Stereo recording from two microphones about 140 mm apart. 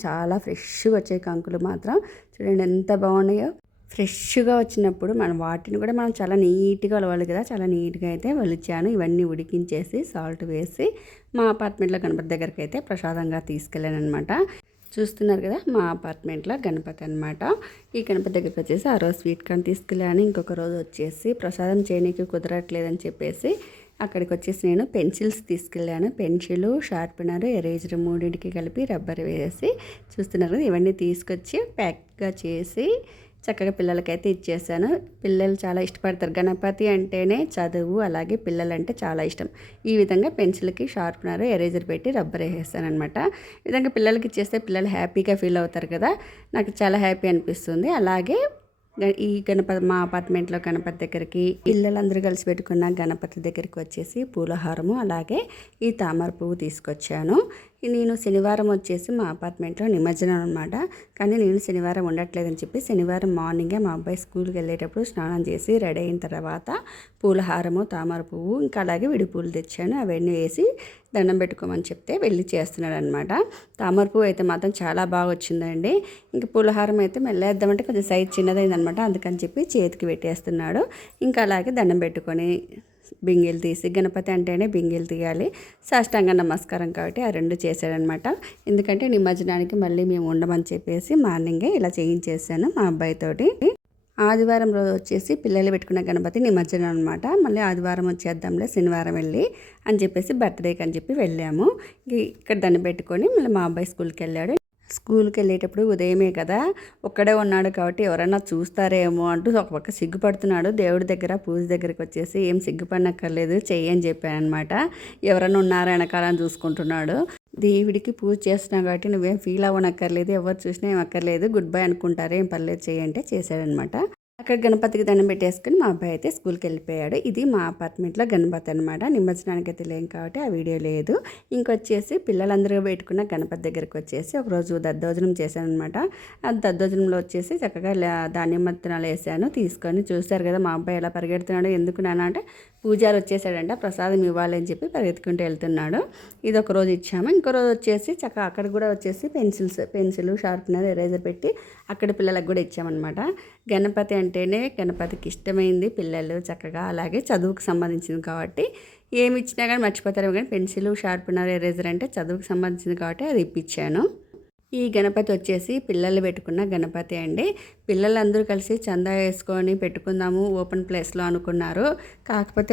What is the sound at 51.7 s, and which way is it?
Speech, 20° left (ahead or behind).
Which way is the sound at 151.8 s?
15° left (ahead or behind).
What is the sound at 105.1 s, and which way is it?
A woman's voice, 20° left (ahead or behind).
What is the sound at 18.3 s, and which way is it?
Speech, 30° left (ahead or behind).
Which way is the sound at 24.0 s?
25° left (ahead or behind).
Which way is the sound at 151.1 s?
25° left (ahead or behind).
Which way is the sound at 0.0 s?
20° left (ahead or behind).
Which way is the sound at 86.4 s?
10° left (ahead or behind).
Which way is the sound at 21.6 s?
10° left (ahead or behind).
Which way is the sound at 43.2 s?
5° right (ahead or behind).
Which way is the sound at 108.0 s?
10° left (ahead or behind).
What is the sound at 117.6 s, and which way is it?
Speech, 30° left (ahead or behind).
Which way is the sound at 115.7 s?
10° left (ahead or behind).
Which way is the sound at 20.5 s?
15° left (ahead or behind).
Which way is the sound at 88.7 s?
35° left (ahead or behind).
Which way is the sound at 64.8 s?
15° left (ahead or behind).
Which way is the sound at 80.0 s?
10° left (ahead or behind).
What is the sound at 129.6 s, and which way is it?
Speech, 20° left (ahead or behind).